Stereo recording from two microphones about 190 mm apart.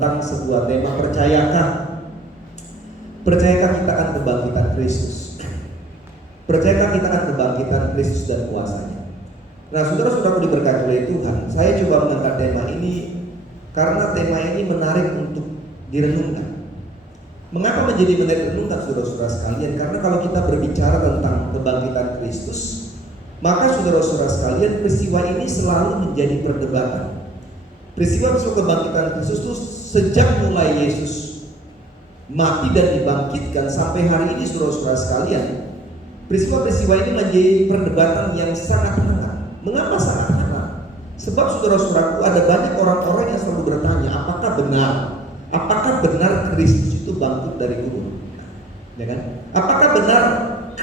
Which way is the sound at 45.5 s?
40° left (ahead or behind).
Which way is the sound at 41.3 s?
40° left (ahead or behind).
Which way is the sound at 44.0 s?
40° left (ahead or behind).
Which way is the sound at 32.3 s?
40° left (ahead or behind).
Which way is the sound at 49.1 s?
35° left (ahead or behind).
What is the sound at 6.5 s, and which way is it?
A man's voice, 35° left (ahead or behind).